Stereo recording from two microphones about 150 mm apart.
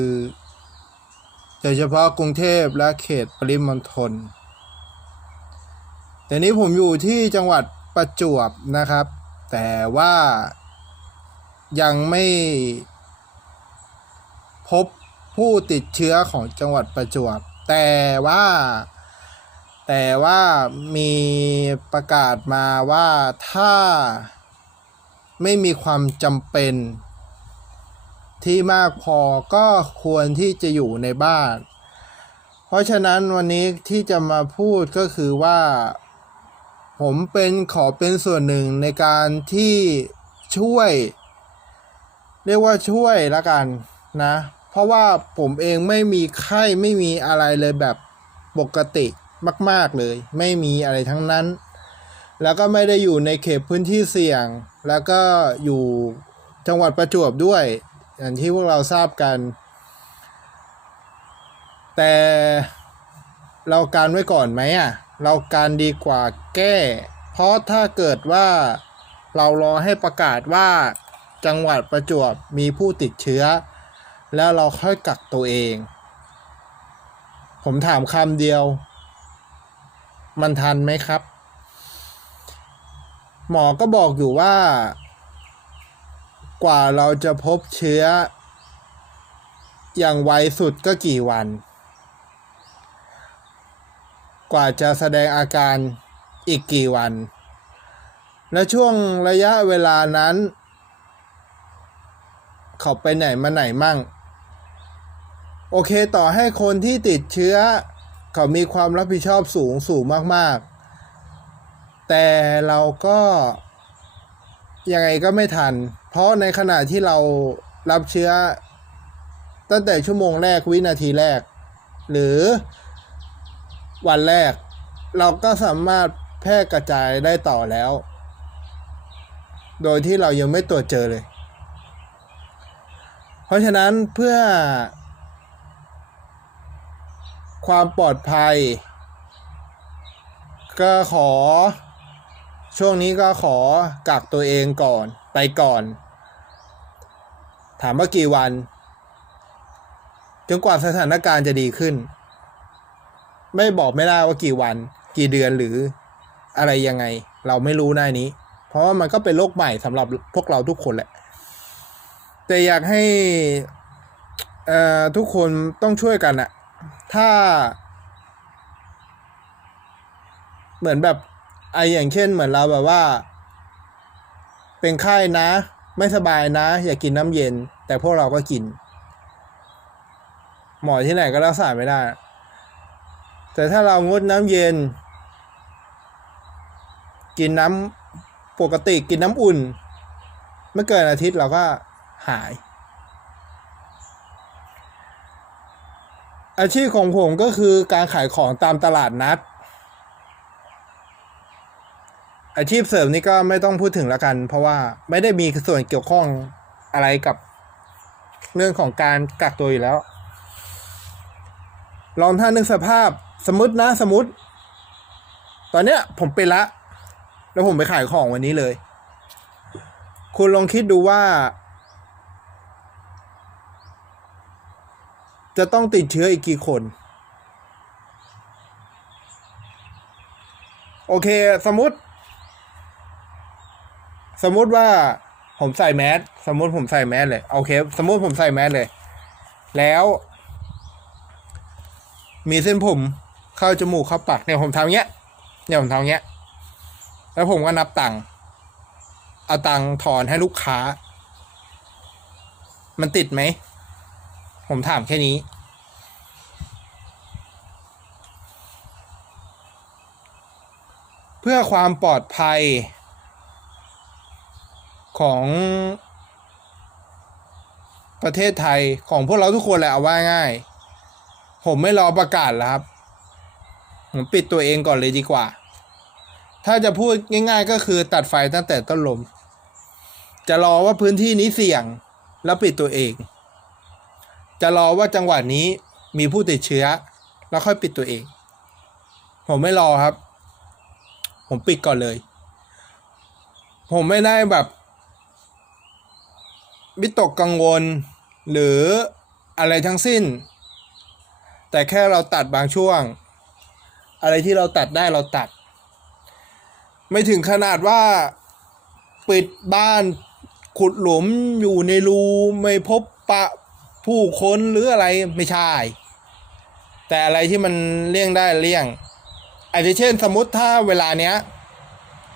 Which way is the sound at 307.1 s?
25° left (ahead or behind).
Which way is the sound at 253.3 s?
15° left (ahead or behind).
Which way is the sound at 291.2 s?
25° left (ahead or behind).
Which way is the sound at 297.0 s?
30° left (ahead or behind).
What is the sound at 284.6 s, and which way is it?
Speech, 30° left (ahead or behind).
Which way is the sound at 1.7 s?
15° left (ahead or behind).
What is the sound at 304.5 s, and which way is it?
Speech, 20° left (ahead or behind).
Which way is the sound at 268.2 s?
25° left (ahead or behind).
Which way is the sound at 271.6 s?
30° left (ahead or behind).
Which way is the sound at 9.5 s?
15° left (ahead or behind).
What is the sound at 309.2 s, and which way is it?
Speech, 25° left (ahead or behind).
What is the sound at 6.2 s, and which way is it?
Speech, 15° left (ahead or behind).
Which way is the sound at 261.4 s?
20° left (ahead or behind).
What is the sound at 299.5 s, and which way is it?
Speech, 30° left (ahead or behind).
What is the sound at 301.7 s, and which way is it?
Speech, 25° left (ahead or behind).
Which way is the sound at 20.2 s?
15° left (ahead or behind).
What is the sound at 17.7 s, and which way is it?
Speech, 15° left (ahead or behind).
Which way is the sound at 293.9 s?
30° left (ahead or behind).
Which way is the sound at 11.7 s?
15° left (ahead or behind).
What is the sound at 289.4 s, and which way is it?
Speech, 30° left (ahead or behind).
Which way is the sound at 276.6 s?
25° left (ahead or behind).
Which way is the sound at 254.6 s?
20° left (ahead or behind).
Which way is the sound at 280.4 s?
25° left (ahead or behind).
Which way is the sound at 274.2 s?
25° left (ahead or behind).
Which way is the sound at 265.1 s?
25° left (ahead or behind).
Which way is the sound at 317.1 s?
25° left (ahead or behind).